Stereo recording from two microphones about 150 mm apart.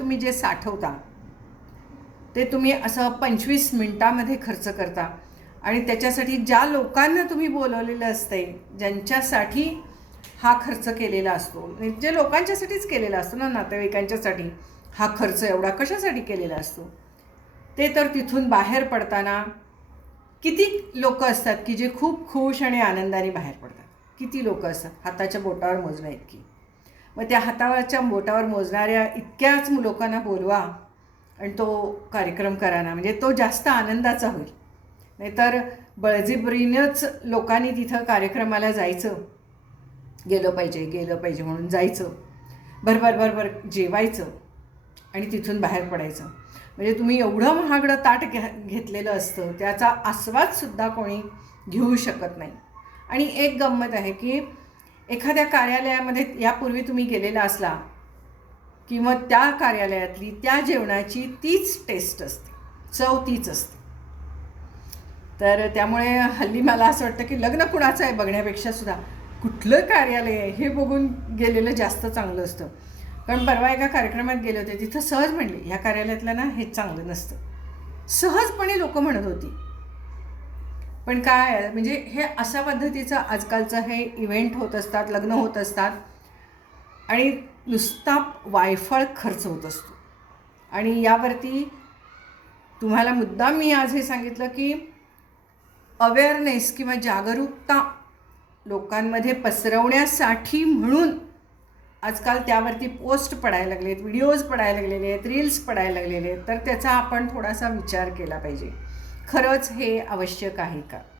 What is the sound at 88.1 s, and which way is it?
A woman's voice, 20° left (ahead or behind).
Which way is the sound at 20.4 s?
20° left (ahead or behind).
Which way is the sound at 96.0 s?
15° left (ahead or behind).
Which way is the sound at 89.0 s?
15° left (ahead or behind).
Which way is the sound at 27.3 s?
20° left (ahead or behind).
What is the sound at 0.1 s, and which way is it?
A woman's voice, 15° left (ahead or behind).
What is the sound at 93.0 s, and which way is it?
A woman's voice, 20° left (ahead or behind).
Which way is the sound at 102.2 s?
15° left (ahead or behind).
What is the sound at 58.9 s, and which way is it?
A woman's voice, 15° left (ahead or behind).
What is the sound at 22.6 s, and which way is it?
A woman's voice, 15° left (ahead or behind).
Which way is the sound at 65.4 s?
15° left (ahead or behind).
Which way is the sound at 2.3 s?
15° left (ahead or behind).